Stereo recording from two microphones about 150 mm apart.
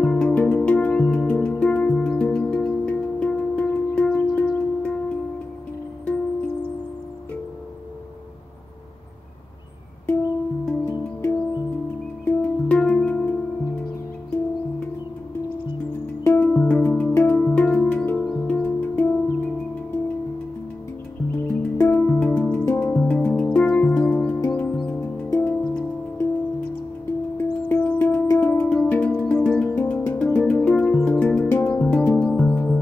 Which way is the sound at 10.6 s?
5° left (ahead or behind).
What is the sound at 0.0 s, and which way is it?
Music, 10° left (ahead or behind).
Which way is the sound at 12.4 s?
5° left (ahead or behind).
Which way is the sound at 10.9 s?
15° left (ahead or behind).